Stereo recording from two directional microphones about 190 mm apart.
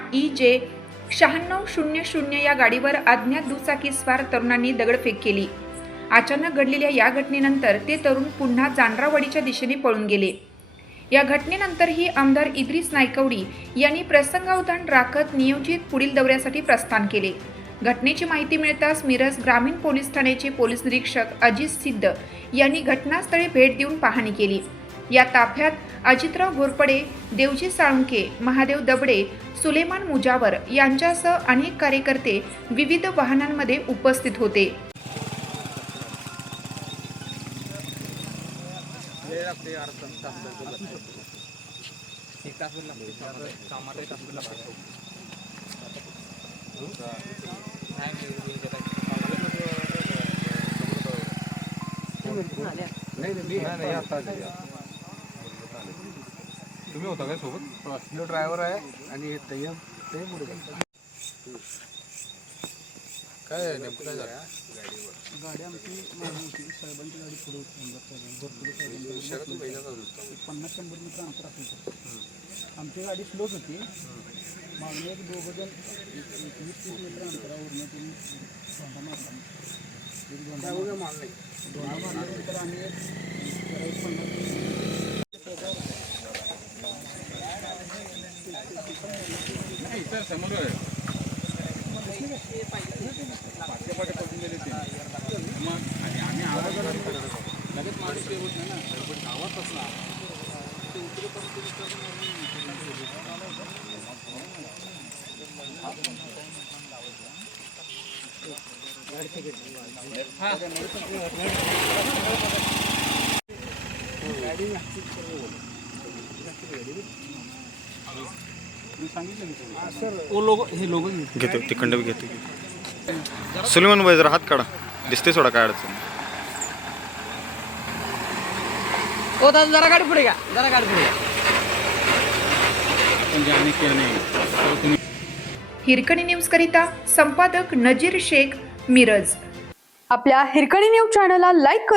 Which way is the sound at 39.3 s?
15° right (ahead or behind).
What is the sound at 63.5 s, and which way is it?
Speech, 10° left (ahead or behind).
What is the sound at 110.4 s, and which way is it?
Speech, 60° left (ahead or behind).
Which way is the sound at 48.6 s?
35° right (ahead or behind).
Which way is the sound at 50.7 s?
20° right (ahead or behind).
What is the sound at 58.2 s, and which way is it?
Speech, 10° left (ahead or behind).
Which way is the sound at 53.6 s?
10° right (ahead or behind).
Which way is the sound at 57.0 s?
5° right (ahead or behind).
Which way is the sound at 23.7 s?
Centre (ahead or behind).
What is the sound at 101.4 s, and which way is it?
Speech, 15° left (ahead or behind).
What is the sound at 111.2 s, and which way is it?
Speech, 35° left (ahead or behind).